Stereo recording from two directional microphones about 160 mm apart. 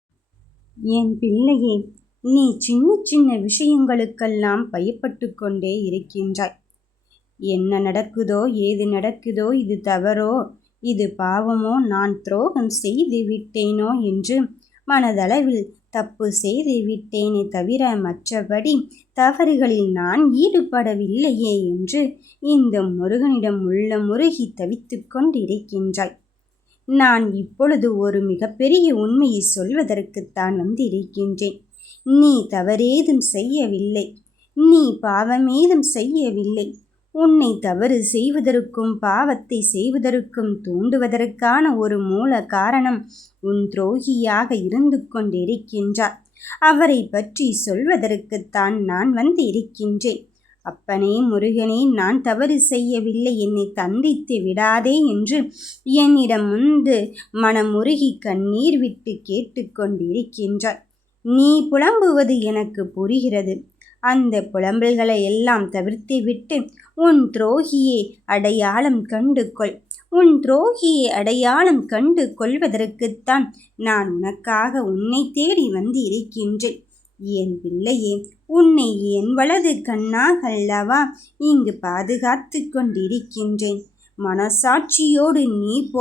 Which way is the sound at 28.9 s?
5° left (ahead or behind).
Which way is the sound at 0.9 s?
15° left (ahead or behind).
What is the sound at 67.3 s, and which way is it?
A woman's voice, 10° left (ahead or behind).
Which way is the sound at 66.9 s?
5° right (ahead or behind).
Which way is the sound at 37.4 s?
15° left (ahead or behind).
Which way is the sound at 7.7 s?
20° left (ahead or behind).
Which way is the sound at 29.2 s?
15° left (ahead or behind).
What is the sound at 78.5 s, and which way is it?
Speech, 5° left (ahead or behind).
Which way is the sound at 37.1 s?
5° left (ahead or behind).